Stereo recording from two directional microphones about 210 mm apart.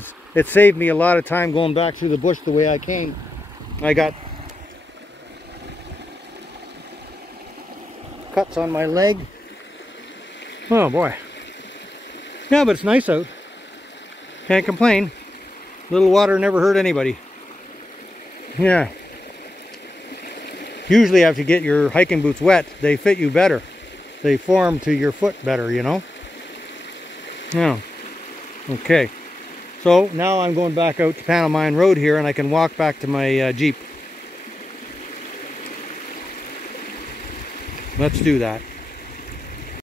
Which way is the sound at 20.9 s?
Centre (ahead or behind).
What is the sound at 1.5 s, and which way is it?
Speech, 25° left (ahead or behind).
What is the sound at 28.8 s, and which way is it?
Speech, centre (ahead or behind).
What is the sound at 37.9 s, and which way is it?
Speech, centre (ahead or behind).